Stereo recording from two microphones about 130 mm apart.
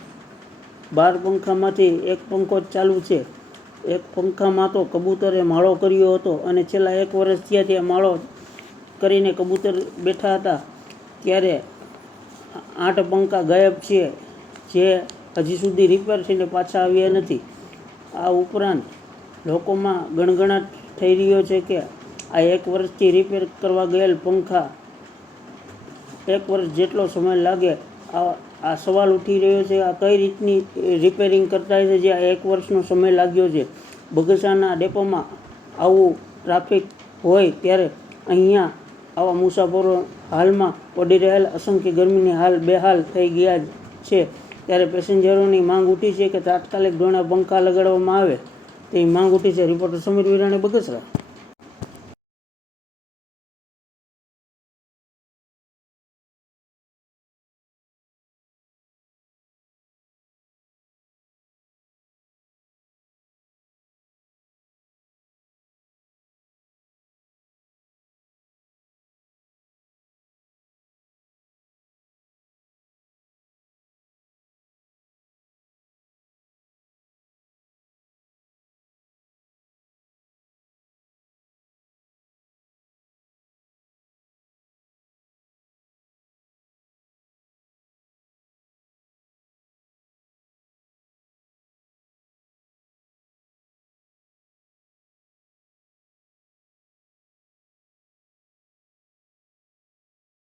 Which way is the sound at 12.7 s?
15° left (ahead or behind).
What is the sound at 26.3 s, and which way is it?
Speech, 15° left (ahead or behind).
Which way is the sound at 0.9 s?
20° left (ahead or behind).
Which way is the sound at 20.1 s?
15° left (ahead or behind).